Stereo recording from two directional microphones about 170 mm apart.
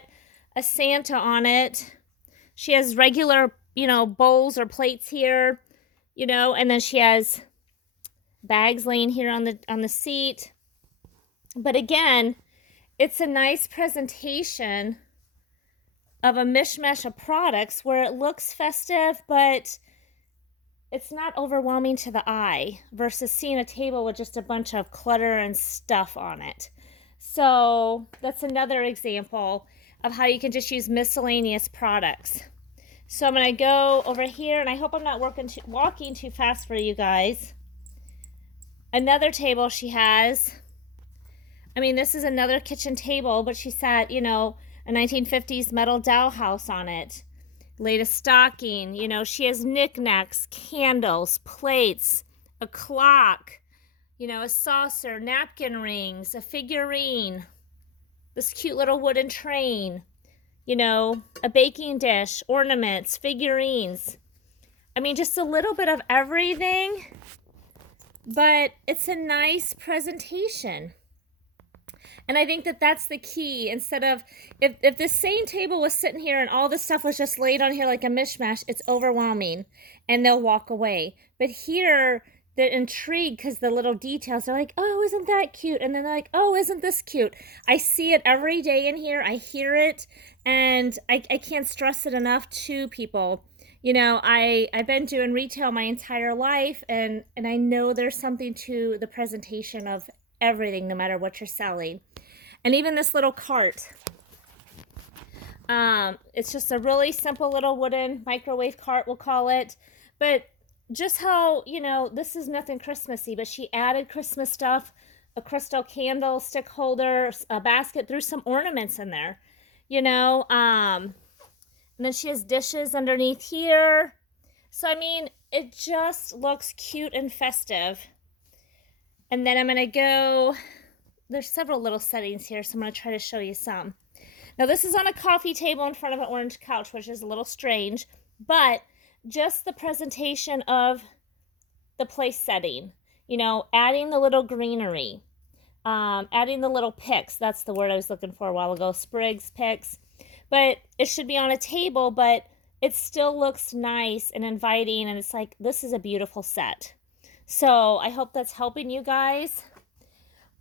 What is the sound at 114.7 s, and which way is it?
A woman's voice, 45° left (ahead or behind).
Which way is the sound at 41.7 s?
70° left (ahead or behind).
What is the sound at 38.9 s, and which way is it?
A woman's voice, 45° left (ahead or behind).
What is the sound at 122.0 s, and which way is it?
A woman's voice, 20° left (ahead or behind).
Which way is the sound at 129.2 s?
55° left (ahead or behind).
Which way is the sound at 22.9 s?
45° left (ahead or behind).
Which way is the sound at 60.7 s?
45° left (ahead or behind).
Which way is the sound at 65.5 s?
15° left (ahead or behind).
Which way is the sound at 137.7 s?
50° left (ahead or behind).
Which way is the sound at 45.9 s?
50° left (ahead or behind).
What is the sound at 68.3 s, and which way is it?
Speech, 60° right (ahead or behind).